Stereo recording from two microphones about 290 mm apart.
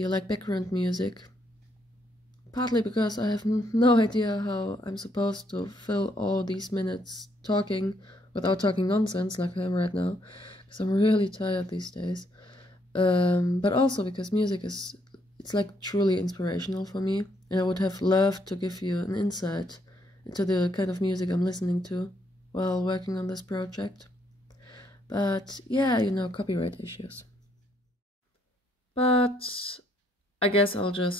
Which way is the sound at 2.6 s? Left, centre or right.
Centre.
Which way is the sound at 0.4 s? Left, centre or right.
Centre.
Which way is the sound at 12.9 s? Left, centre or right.
Centre.